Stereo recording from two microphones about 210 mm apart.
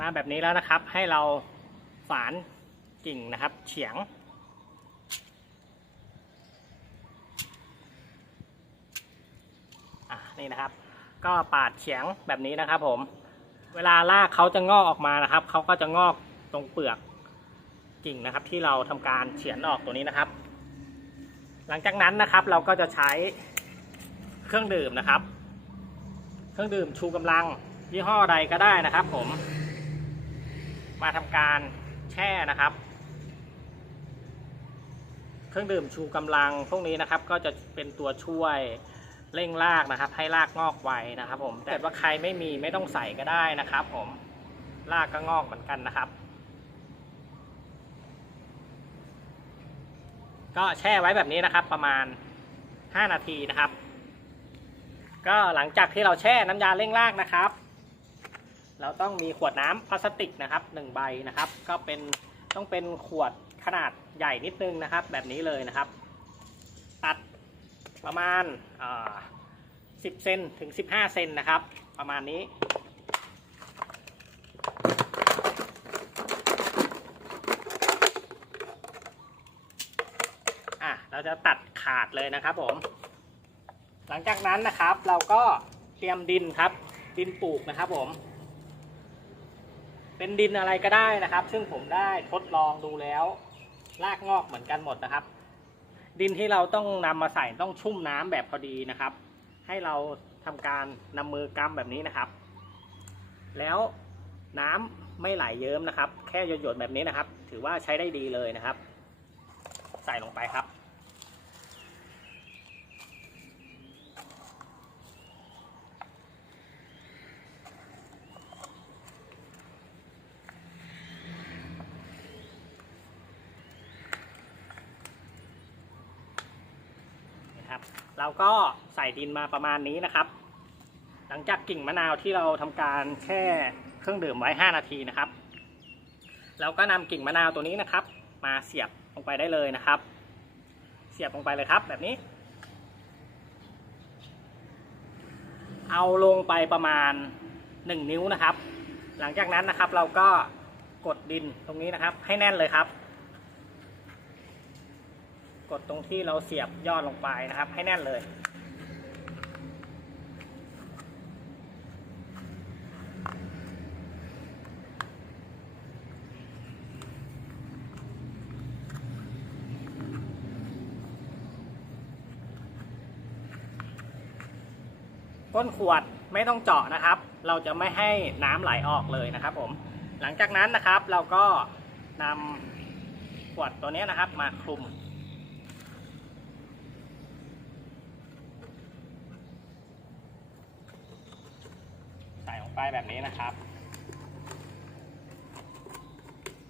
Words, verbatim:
มาแบบนี้แล้วนะครับให้เราฝานกิ่งนะครับเฉียงอ่ะนี่นะครับก็ปาดเฉียงแบบนี้นะครับผมเวลารากเขาจะงอกออกมานะครับเขาก็จะงอกตรงเปลือกกิ่งนะครับที่เราทำการเฉือนออกตัวนี้นะครับหลังจากนั้นนะครับเราก็จะใช้เครื่องดื่มนะครับเครื่องดื่มชูกำลังยี่ห้อใดก็ได้นะครับผมมาทำการแช่นะครับเครื่องดื่มชูกำลังพวกนี้นะครับก็จะเป็นตัวช่วยเร่งรากนะครับให้รากงอกไวนะครับผมแต่ว่าใครไม่มีไม่ต้องใส่ก็ได้นะครับผมรากก็งอกเหมือนกันนะครับก็แช่ไว้แบบนี้นะครับประมาณห้านาทีนะครับก็หลังจากที่เราแช่น้ำยาเร่งรากนะครับเราต้องมีขวดน้ำพลาสติกนะครับหนึ่งใบนะครับก็เป็นต้องเป็นขวดขนาดใหญ่นิดนึงนะครับแบบนี้เลยนะครับตัดประมาณสิบเซนถึงสิบห้าเซนนะครับประมาณนี้อ่ะเราจะตัดขาดเลยนะครับผมหลังจากนั้นนะครับเราก็เตรียมดินครับดินปลูกนะครับผมเป็นดินอะไรก็ได้นะครับซึ่งผมได้ทดลองดูแล้วรากงอกเหมือนกันหมดนะครับดินที่เราต้องนำมาใส่ต้องชุ่มน้ำแบบพอดีนะครับให้เราทำการนำมือกำแบบนี้นะครับแล้วน้ำไม่ไหลเยิ้มนะครับแค่หยดๆแบบนี้นะครับถือว่าใช้ได้ดีเลยนะครับใส่ลงไปครับเราก็ใส่ดินมาประมาณนี้นะครับหลังจากกิ่งมะนาวที่เราทำการแช่เครื่องดื่มไว้ห้านาทีนะครับเราก็นำกิ่งมะนาวตัวนี้นะครับมาเสียบลงไปได้เลยนะครับเสียบลงไปเลยครับแบบนี้เอาลงไปประมาณหนึ่งนิ้วนะครับหลังจากนั้นนะครับเราก็กดดินตรงนี้นะครับให้แน่นเลยครับกดตรงที่เราเสียบยอดลงไปนะครับให้แน่นเลยก้นขวดไม่ต้องเจาะนะครับเราจะไม่ให้น้ำไหลออกเลยนะครับผมหลังจากนั้นนะครับเราก็นำขวดตัวนี้นะครับมาคลุมใส่ลงไปแบบนี้นะครับ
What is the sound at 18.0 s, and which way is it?
A man's voice, 10° left (ahead or behind).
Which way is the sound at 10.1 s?
10° left (ahead or behind).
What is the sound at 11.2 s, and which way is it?
A man's voice, 10° left (ahead or behind).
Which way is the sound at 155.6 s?
10° left (ahead or behind).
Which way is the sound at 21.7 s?
10° right (ahead or behind).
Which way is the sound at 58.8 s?
10° left (ahead or behind).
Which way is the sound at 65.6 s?
5° left (ahead or behind).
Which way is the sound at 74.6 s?
15° right (ahead or behind).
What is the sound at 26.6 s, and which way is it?
A man's voice, 5° left (ahead or behind).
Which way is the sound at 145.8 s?
10° left (ahead or behind).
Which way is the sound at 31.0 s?
5° left (ahead or behind).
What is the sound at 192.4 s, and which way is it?
Speech, 5° left (ahead or behind).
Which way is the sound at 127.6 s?
10° left (ahead or behind).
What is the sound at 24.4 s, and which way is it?
A man's voice, 10° left (ahead or behind).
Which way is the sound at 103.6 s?
15° left (ahead or behind).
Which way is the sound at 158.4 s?
5° right (ahead or behind).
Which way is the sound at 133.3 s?
15° right (ahead or behind).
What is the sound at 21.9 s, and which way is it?
A man's voice, 5° left (ahead or behind).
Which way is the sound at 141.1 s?
10° left (ahead or behind).